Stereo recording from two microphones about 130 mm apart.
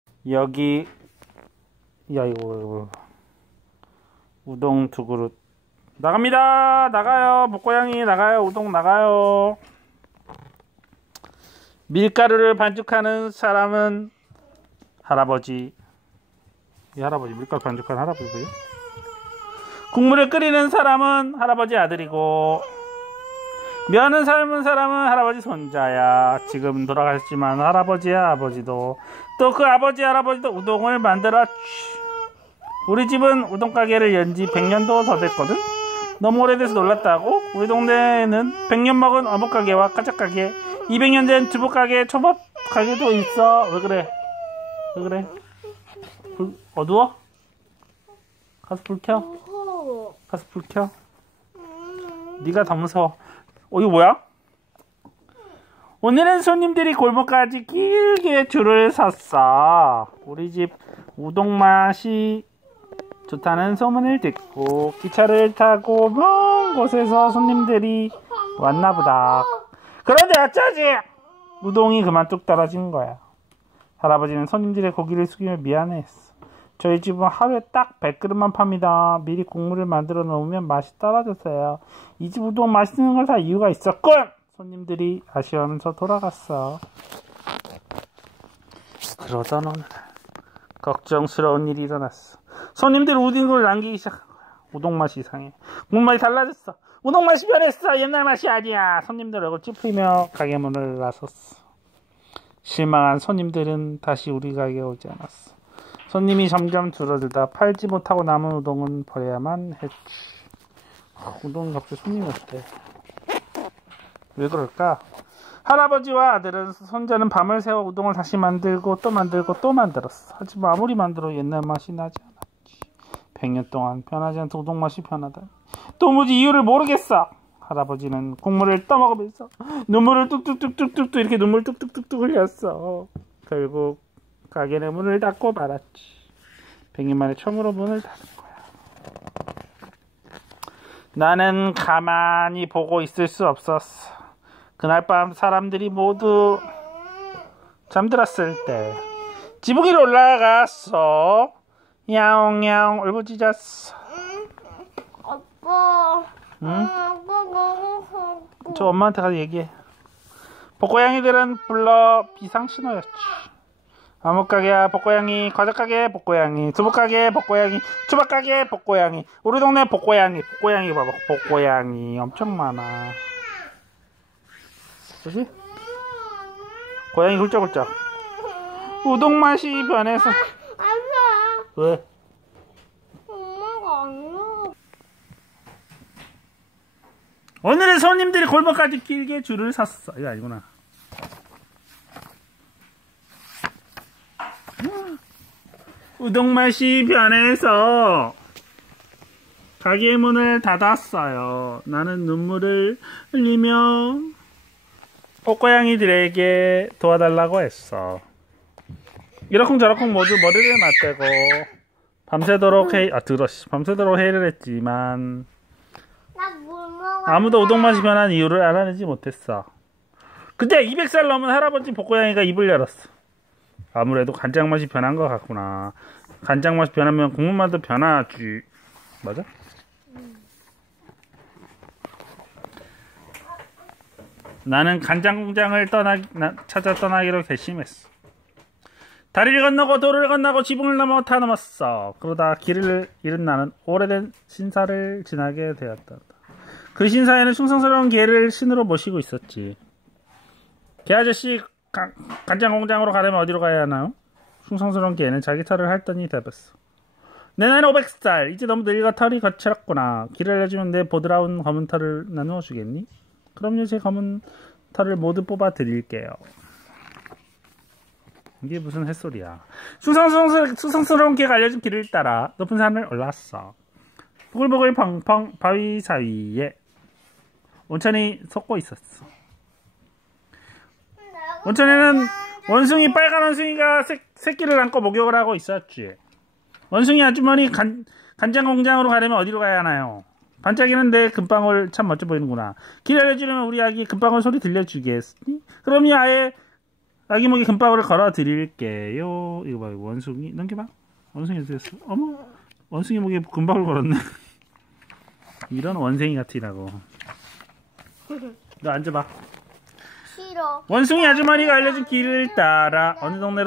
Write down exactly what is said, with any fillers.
여기 야 이거, 이거 우동 두 그릇 나갑니다. 나가요. 목고양이 나가요. 우동 나가요. 밀가루를 반죽하는 사람은 할아버지. 이 할아버지 밀가루 반죽하는 할아버지고요. 국물을 끓이는 사람은 할아버지 아들이고, 면을 삶은 사람은 할아버지 손자야. 지금 돌아가셨지만 할아버지야 아버지도 또 그 아버지 할아버지도 우동을 만들었지. 우리 집은 우동 가게를 연지 백 년도 더 됐거든. 너무 오래돼서 놀랐다고. 우리 동네에는 백 년 먹은 어묵 가게와 까짝 가게, 이백 년 된 두부 가게, 초밥 가게도 있어. 왜 그래? 왜 그래? 불 어두워? 가서 불 켜. 가서 불 켜. 네가 더 무서워. 어, 이거 뭐야? 오늘은 손님들이 골목까지 길게 줄을 섰어. 우리 집 우동 맛이 좋다는 소문을 듣고 기차를 타고 먼 곳에서 손님들이 왔나보다. 그런데 어쩌지? 우동이 그만 뚝 떨어진 거야. 할아버지는 손님들의 고기를 숙이며 미안해했어. 저희 집은 하루에 딱 백 그릇만 팝니다. 미리 국물을 만들어 놓으면 맛이 떨어졌어요. 이 집 우동 맛있는 걸 다 이유가 있었군. 손님들이 아쉬워하면서 돌아갔어. 그러던 어느 날 걱정스러운 일이 일어났어. 손님들이 우동을 남기기 시작한 거야. 우동 맛이 이상해. 국물이 달라졌어. 우동 맛이 변했어. 옛날 맛이 아니야. 손님들 얼굴 찌푸리며 가게 문을 나섰어. 실망한 손님들은 다시 우리 가게에 오지 않았어. 손님이 점점 줄어들다 팔지 못하고 남은 우동은 버려야만 했지. 아, 우동이 갑자기 손님이 없대. 왜 그럴까? 할아버지와 아들은 손자는 밤을 새워 우동을 다시 만들고 또 만들고 또 만들었어. 하지만 아무리 만들어도 옛날 맛이 나지 않았지. 백 년 동안 변하지 않던 우동 맛이 변하다니. 도무지 이유를 모르겠어. 할아버지는 국물을 떠먹으면서 눈물을 뚝뚝뚝뚝뚝 이렇게 눈물 뚝뚝뚝뚝 흘렸어. 결국 가게는 문을 닫고 말았지. 백 년 만에 처음으로 문을 닫은 거야. 나는 가만히 보고 있을 수 없었어. 그날 밤 사람들이 모두 잠들었을 때 지붕 위로 올라갔어. 야옹야옹 울부짖었어. 아빠, 응? 아빠 너무 배고파. 저 엄마한테 가서 얘기해. 복고양이들은 불러 비상신호였지. 어묵가게 복고양이, 과자가게 복고양이, 두부가게 복고양이, 초밥가게 복고양이, 우리 동네 복고양이, 복고양이 봐봐. 복고양이 엄청 많아. 그치? 고양이 훌쩍훌쩍. 우동 맛이 변해서. 안 돼. 왜? 엄마가 안 나. 오늘의 손님들이 골목까지 길게 줄을 섰어. 이거 아니구나. 우동 맛이 변해서 가게 문을 닫았어요. 나는 눈물을 흘리며 꽃고양이들에게 도와달라고 했어. 이러쿵저러쿵 모두 머리를 맞대고 밤새도록 회의, 아 들어, 밤새도록 회의를 했지만 아무도 우동 맛이 변한 이유를 알아내지 못했어. 그때 이백 살 넘은 할아버지 복고양이가 입을 열었어. 아무래도 간장 맛이 변한 것 같구나. 간장 맛이 변하면 국물 맛도 변하지. 맞아? 음. 나는 간장 공장을 떠나, 나, 찾아 떠나기로 결심했어. 다리를 건너고 도로를 건너고 지붕을 넘어 다 넘었어. 그러다 길을 잃은 나는 오래된 신사를 지나게 되었다. 그 신사에는 충성스러운 개를 신으로 모시고 있었지. 개 아저씨, 가, 간장 공장으로 가려면 어디로 가야 하나요? 충성스러운 개는 자기 털을 핥더니 대봤어. 내 나이는 오백 살. 이제 너무 늙어 털이 거칠었구나. 길을 알려주면 내 보드라운 검은 털을 나누어 주겠니? 그럼요, 제 검은 털을 모두 뽑아 드릴게요. 이게 무슨 햇소리야. 충성스러운, 충성스러운 개가 알려준 길을 따라 높은 산을 올랐어. 보글보글 펑펑 바위 사이에 온천이 솟고 있었어. 온천에는 원숭이, 빨간 원숭이가 새, 새끼를 안고 목욕을 하고 있었지. 원숭이 아주머니, 간, 간장 공장으로 가려면 어디로 가야 하나요? 반짝이는 내 금방울 참 멋져 보이는구나. 길 알려주려면 우리 아기 금방울 소리 들려주겠니? 그럼요, 아예 아기 목에 금방울을 걸어 드릴게요. 이거 봐, 이거 원숭이 넘겨봐. 원숭이 어떻게 했어? 어머, 원숭이 목에 금방울 걸었네. 이런 원숭이 같으라고. 너 앉아봐. 싫어. 원숭이 아주머니가 알려준 길을 따라 어느 동네로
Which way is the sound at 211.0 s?
25° left (ahead or behind).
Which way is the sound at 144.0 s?
10° left (ahead or behind).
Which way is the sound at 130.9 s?
10° right (ahead or behind).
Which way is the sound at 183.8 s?
45° left (ahead or behind).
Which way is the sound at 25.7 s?
10° right (ahead or behind).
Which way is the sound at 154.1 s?
90° left.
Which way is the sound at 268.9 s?
Centre (ahead or behind).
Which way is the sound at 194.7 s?
20° left (ahead or behind).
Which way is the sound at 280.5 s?
15° left (ahead or behind).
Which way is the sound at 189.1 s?
30° left (ahead or behind).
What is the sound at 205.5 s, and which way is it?
Speech, 5° right (ahead or behind).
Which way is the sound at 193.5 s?
5° left (ahead or behind).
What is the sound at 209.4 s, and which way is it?
Speech, 15° left (ahead or behind).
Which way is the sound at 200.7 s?
25° left (ahead or behind).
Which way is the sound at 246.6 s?
25° left (ahead or behind).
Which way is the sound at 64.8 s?
25° right (ahead or behind).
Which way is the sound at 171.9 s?
10° right (ahead or behind).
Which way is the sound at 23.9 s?
5° left (ahead or behind).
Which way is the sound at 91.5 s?
20° left (ahead or behind).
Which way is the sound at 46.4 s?
Centre (ahead or behind).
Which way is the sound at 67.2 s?
20° left (ahead or behind).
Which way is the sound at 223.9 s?
15° right (ahead or behind).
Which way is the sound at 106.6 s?
30° left (ahead or behind).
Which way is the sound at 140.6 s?
10° right (ahead or behind).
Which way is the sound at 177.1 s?
5° right (ahead or behind).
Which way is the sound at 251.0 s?
40° left (ahead or behind).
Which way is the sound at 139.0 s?
30° left (ahead or behind).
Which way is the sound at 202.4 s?
30° left (ahead or behind).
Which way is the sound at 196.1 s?
25° left (ahead or behind).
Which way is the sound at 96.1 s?
30° left (ahead or behind).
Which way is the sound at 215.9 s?
10° right (ahead or behind).